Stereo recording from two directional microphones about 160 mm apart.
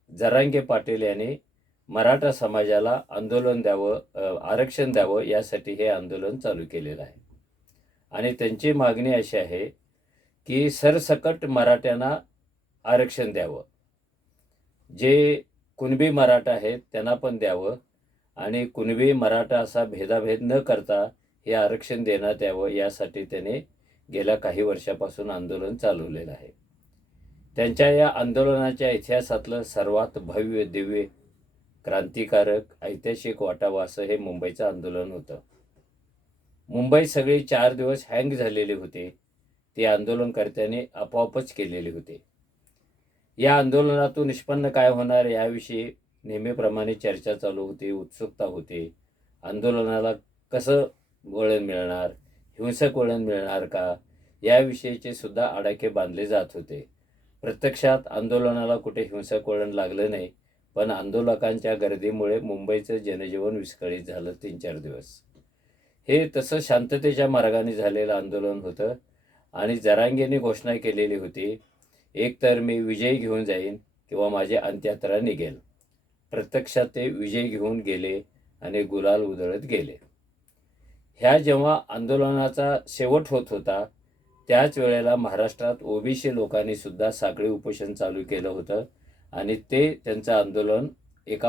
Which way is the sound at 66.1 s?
15° left (ahead or behind).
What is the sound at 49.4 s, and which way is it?
A man's voice, 15° left (ahead or behind).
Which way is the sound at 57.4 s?
10° left (ahead or behind).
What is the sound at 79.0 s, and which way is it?
Speech, 15° left (ahead or behind).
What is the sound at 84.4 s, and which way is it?
Speech, 10° left (ahead or behind).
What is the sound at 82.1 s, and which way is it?
Speech, 15° left (ahead or behind).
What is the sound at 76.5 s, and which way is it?
Speech, 20° left (ahead or behind).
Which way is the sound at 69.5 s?
15° left (ahead or behind).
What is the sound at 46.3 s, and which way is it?
Speech, 15° left (ahead or behind).